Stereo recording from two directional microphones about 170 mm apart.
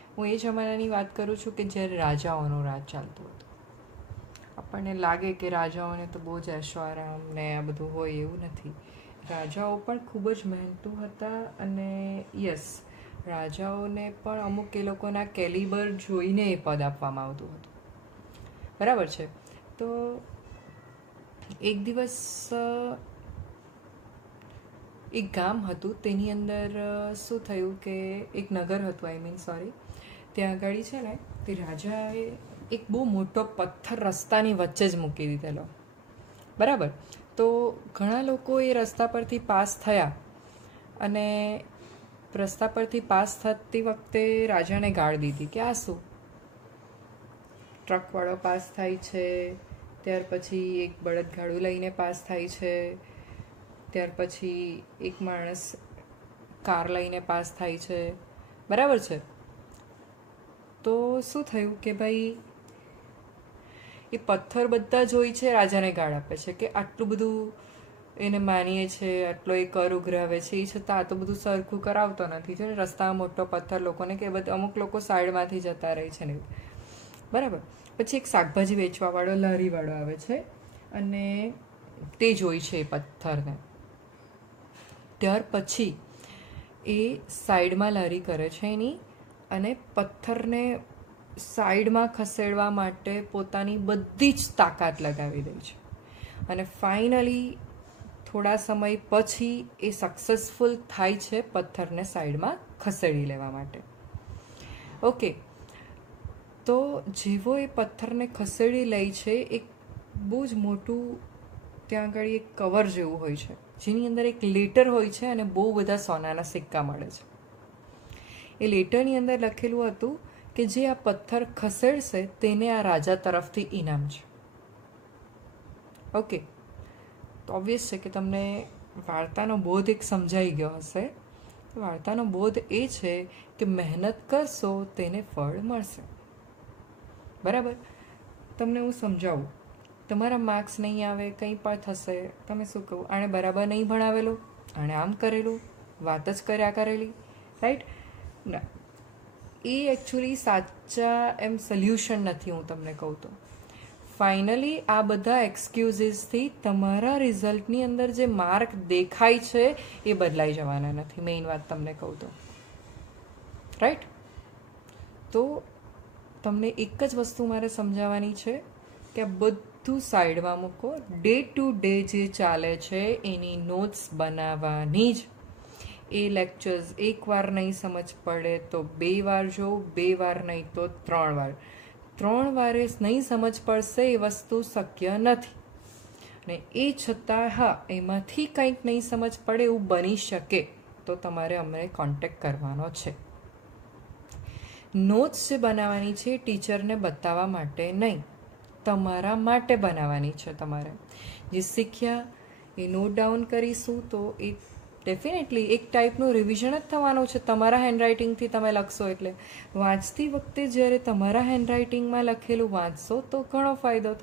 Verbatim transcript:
હું એ જમાનાની વાત કરું છું કે જ્યારે રાજાઓનો રાજ ચાલતો હતો. આપણને લાગે કે રાજાઓને તો બહુ જ ऐशो आराम ને આ બધું હોય, એવું નથી. રાજાઓ પણ ખૂબ જ મહેનતુ હતા અને યસ, રાજાઓને પણ અમુક એ લોકોના કેલિબર જોઈને એ પદ આપવામાં આવતું હતું, બરાબર છે. તો એક દિવસ એક ગામ હતું, તેની અંદર શું થયું કે એક નગર હતું, આઈ મીન સોરી, ત્યાં આગળ છે ને તે રાજાએ એક બહુ મોટો પથ્થર રસ્તાની વચ્ચે જ મૂકી દીધેલો, બરાબર. તો ઘણા લોકો એ રસ્તા પરથી પાસ થયા અને રસ્તા પરથી પાસ થતી વખતે રાજાને ગાળ દીધી કે આ શું, ટ્રકવાળો પાસ થાય છે, ત્યાર પછી એક બળદગાડું લઈને પાસ થાય છે, ત્યાર પછી એક માણસ કાર લઈને પાસ થાય છે, બરાબર છે. તો શું થયું કે ભાઈ એ પથ્થર બધા જોઈ છે, રાજાને ગાળ આપે છે કે આટલું બધું એને માનીએ છે, આટલો એ કર ઉઘરાવે છે, એ છતાં આ તો બધું સરખું કરાવતો નથી. છે ને રસ્તામાં મોટો પથ્થર લોકોને કે બધા અમુક લોકો સાઈડમાંથી જતા રહે છે ને, બરાબર. પછી એક શાકભાજી વેચવાવાળો લારીવાળો આવે છે અને તે જોઈ છે એ પથ્થરને. ત્યાર પછી એ સાઈડમાં લારી કરે છે એની અને પથ્થરને સાઈડમાં ખસેડવા માટે પોતાની બધી જ તાકાત લગાવી દે છે અને ફાઇનલી થોડા સમય પછી એ સક્સેસફુલ થાય છે પથ્થરને સાઈડમાં ખસેડી લેવા માટે. ઓકે, તો જેવો એ પથ્થરને ખસેડી લે છે, એક બહુ જ મોટું ત્યાં આગળ એક કવર જેવું હોય છે જેની અંદર એક લેટર હોય છે અને બહુ બધા સોનાના સિક્કા મળે છે. એ લેટરની અંદર લખેલું હતું કે જે આ પથ્થર ખસેડશે તેને આ રાજા તરફથી ઇનામ છે. ઓકે, તો ઓબ્વિયસ છે કે તમને વાર્તાનો બોધ એક સમજાઈ ગયો હશે. વાર્તાનો બોધ એ છે કે મહેનત કરશો તેને ફળ મળશે, બરાબર. તમને હું સમજાવું, તમારા માર્ક્સ નહીં આવે, કંઈ પણ થશે, તમે શું કહું, આણે બરાબર નહીં ભણાવેલું, આણે આમ કરેલું, વાત જ કર્યા કરેલી, રાઈટ ના. એ એકચ્યુઅલી સાચા એમ સોલ્યુશન નથી. હું તમને કહું તો ફાઇનલી આ બધા એક્સક્યુઝીસથી તમારા રિઝલ્ટની અંદર જે માર્ક દેખાય છે એ બદલાઈ જવાના નથી. મેઇન વાત તમને કહું તો, રાઈટ. તો તમને એક જ વસ્તુ મારે સમજાવવાની છે કે આ બધું સાઈડમાં મૂકો. ડે ટુ ડે જે ચાલે છે એની નોટ્સ બનાવવાની જ. એ લેક્ચર્સ એકવાર નહીં સમજ પડે તો બે વાર જોઉં, બે વાર નહીં તો ત્રણ વાર. ત્રણ વારે નહીં સમજ પડશે એ વસ્તુ શક્ય નથી. અને એ છતાં હા, એમાંથી કંઈક નહીં સમજ પડે એવું બની શકે તો તમારે અમને કોન્ટેક્ટ કરવાનો છે. નોટ્સ જે બનાવવાની છે ટીચરને બતાવવા માટે નહીં, તમારા માટે બનાવવાની છે. તમારે જે શીખ્યા એ નોટ ડાઉન કરીશું તો એ ડેફિનેટલી એક ટાઈપનું રિવિઝન જ થવાનું છે. તમારા હેન્ડરાઇટિંગથી તમે લખશો એટલે વાંચતી વખતે જ્યારે તમારા હેન્ડરાઇટિંગમાં લખેલું વાંચશો તો ઘણો ફાયદો થશે.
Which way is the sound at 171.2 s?
45° right (ahead or behind).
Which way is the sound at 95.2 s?
40° right (ahead or behind).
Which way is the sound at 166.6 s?
40° right (ahead or behind).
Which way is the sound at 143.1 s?
45° right (ahead or behind).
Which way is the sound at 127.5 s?
35° right (ahead or behind).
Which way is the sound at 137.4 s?
40° right (ahead or behind).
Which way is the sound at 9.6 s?
40° right (ahead or behind).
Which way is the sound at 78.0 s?
45° right (ahead or behind).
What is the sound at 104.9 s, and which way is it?
A woman's voice, 40° right (ahead or behind).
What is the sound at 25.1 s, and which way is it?
Speech, 40° right (ahead or behind).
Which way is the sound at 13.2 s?
45° right (ahead or behind).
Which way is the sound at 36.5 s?
40° right (ahead or behind).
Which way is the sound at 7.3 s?
45° right (ahead or behind).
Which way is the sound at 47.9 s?
50° right (ahead or behind).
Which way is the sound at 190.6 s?
45° right (ahead or behind).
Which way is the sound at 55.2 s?
55° right (ahead or behind).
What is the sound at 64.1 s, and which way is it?
Speech, 40° right (ahead or behind).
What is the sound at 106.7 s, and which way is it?
A woman's voice, 40° right (ahead or behind).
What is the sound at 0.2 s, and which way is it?
Speech, 40° right (ahead or behind).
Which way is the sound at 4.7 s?
30° right (ahead or behind).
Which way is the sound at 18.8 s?
40° right (ahead or behind).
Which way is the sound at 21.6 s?
40° right (ahead or behind).